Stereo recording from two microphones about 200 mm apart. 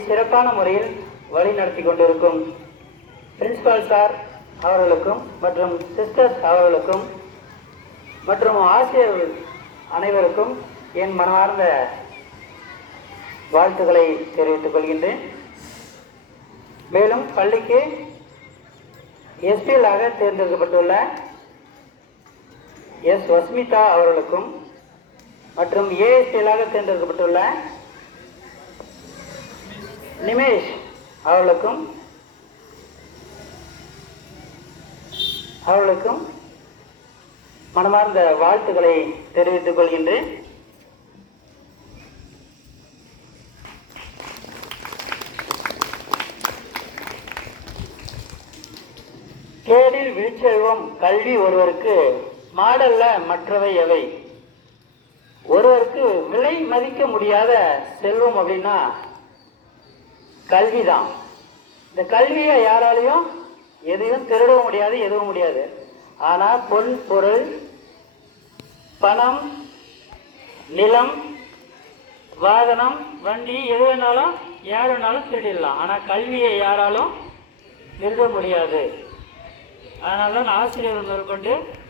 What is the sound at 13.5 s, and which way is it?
A man's voice, 40° left (ahead or behind).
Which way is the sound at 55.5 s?
40° left (ahead or behind).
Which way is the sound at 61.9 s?
45° left (ahead or behind).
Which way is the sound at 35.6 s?
40° left (ahead or behind).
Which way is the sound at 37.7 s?
40° left (ahead or behind).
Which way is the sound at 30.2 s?
40° left (ahead or behind).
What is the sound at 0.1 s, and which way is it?
A man's voice, 40° left (ahead or behind).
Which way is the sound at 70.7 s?
30° left (ahead or behind).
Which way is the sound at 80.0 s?
40° left (ahead or behind).